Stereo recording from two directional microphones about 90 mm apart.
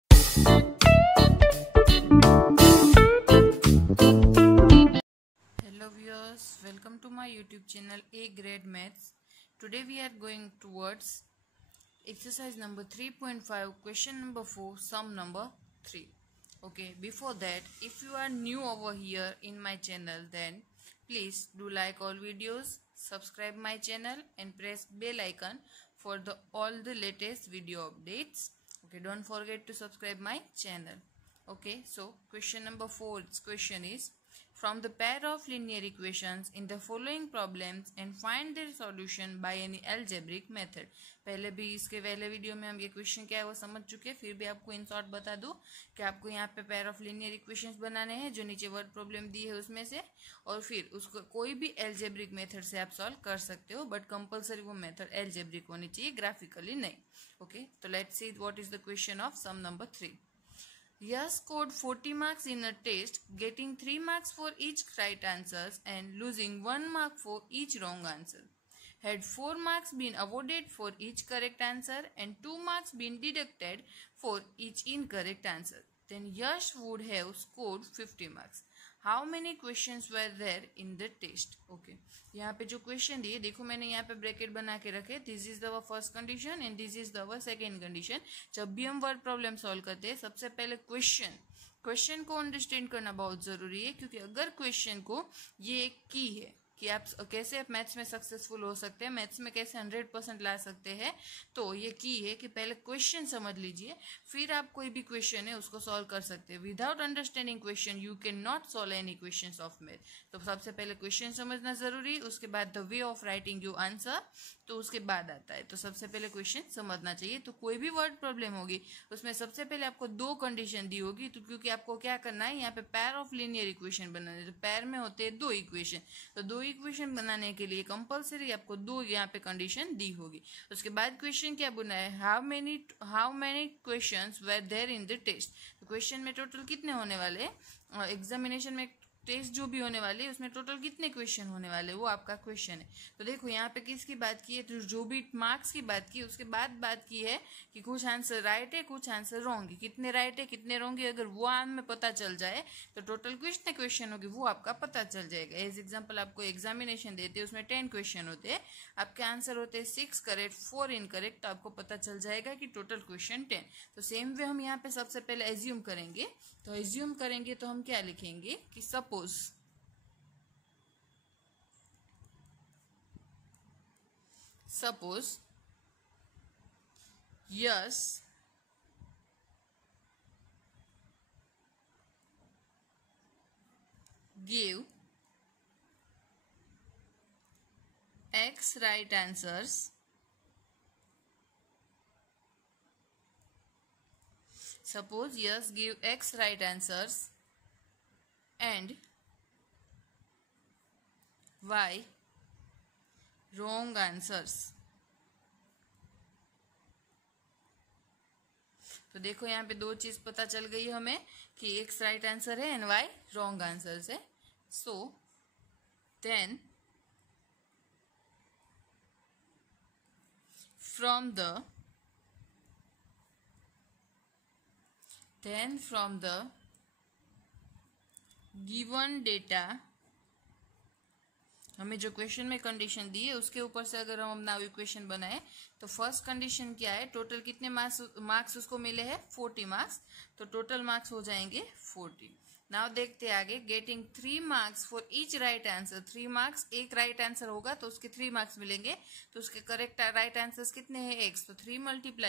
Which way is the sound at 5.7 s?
20° right (ahead or behind).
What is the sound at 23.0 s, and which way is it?
A woman's voice, 15° right (ahead or behind).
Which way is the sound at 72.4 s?
10° right (ahead or behind).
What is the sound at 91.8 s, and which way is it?
A woman's voice, 20° right (ahead or behind).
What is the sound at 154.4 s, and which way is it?
A woman's voice, 30° right (ahead or behind).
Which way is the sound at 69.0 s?
25° right (ahead or behind).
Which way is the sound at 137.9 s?
25° right (ahead or behind).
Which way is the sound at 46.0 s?
25° right (ahead or behind).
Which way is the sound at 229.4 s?
40° right (ahead or behind).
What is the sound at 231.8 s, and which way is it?
Speech, 40° right (ahead or behind).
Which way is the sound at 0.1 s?
Centre (ahead or behind).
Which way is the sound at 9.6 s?
20° right (ahead or behind).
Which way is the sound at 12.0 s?
20° right (ahead or behind).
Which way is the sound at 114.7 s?
20° right (ahead or behind).